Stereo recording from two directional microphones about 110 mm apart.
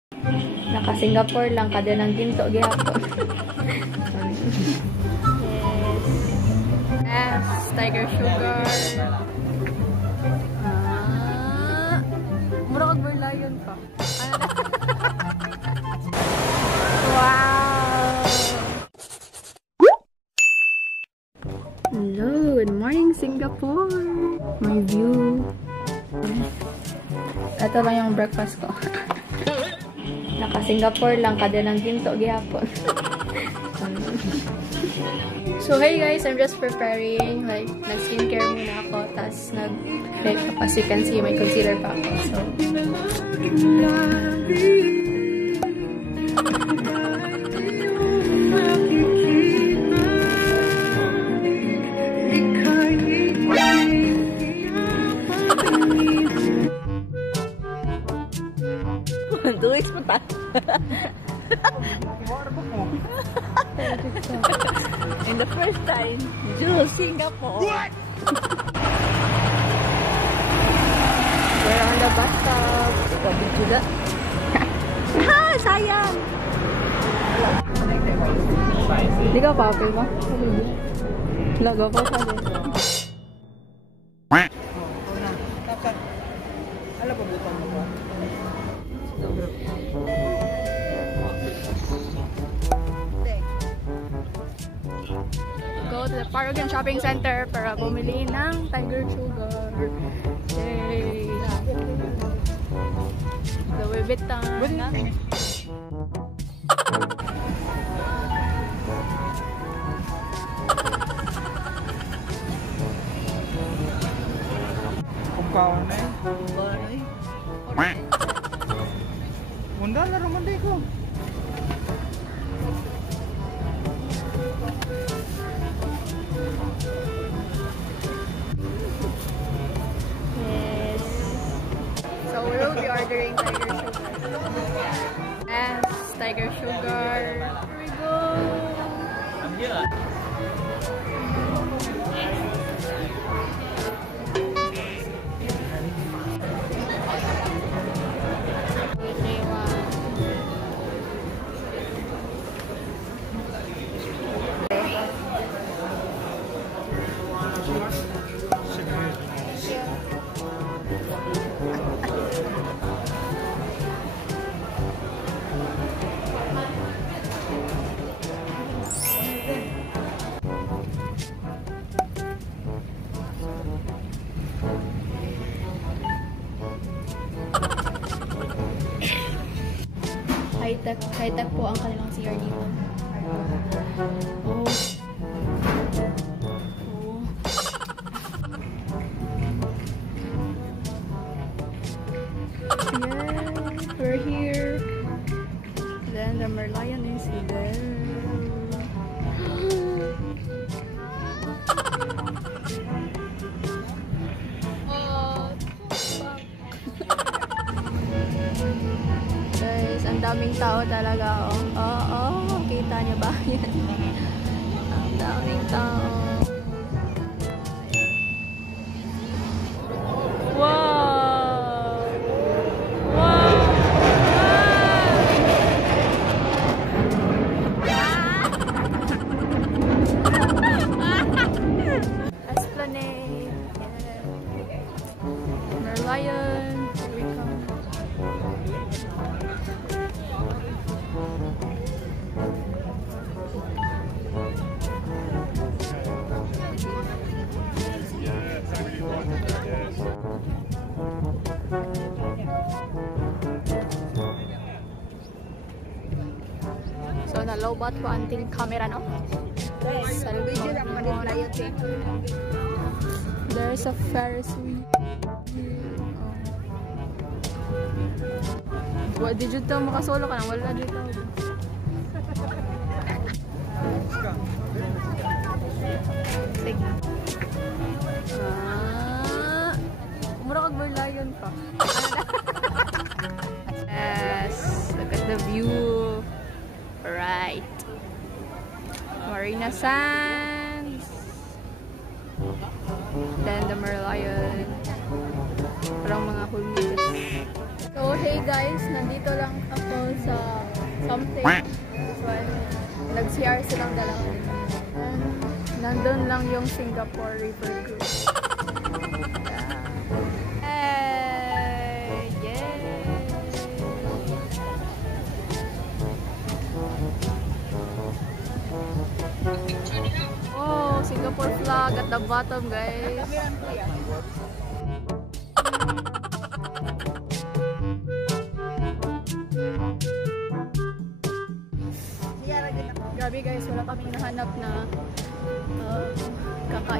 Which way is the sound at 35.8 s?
10° right (ahead or behind).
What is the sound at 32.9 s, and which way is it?
Speech, centre (ahead or behind).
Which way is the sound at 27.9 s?
5° right (ahead or behind).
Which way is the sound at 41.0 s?
15° right (ahead or behind).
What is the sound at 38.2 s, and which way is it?
Speech, centre (ahead or behind).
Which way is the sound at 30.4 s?
10° right (ahead or behind).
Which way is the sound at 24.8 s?
Centre (ahead or behind).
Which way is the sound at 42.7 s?
15° left (ahead or behind).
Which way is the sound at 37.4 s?
20° right (ahead or behind).